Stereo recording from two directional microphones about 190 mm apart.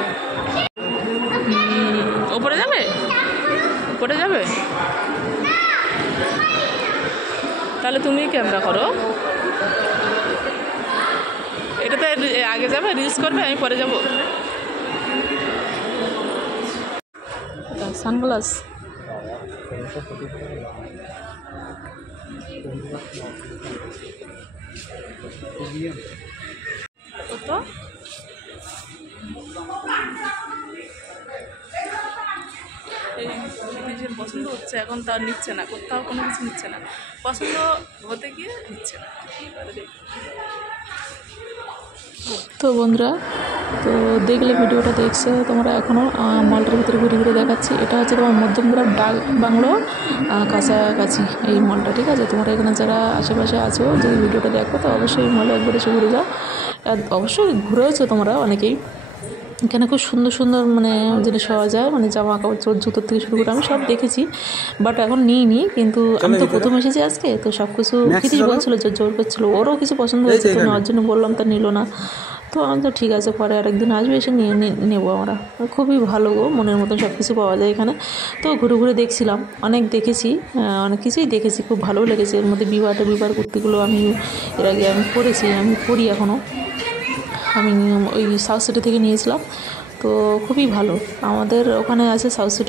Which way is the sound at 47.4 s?
15° right (ahead or behind).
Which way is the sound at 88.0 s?
15° right (ahead or behind).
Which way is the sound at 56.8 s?
15° right (ahead or behind).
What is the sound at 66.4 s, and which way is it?
Speech, 15° right (ahead or behind).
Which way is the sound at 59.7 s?
15° right (ahead or behind).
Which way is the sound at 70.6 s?
15° right (ahead or behind).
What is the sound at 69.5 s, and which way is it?
Speech, 15° right (ahead or behind).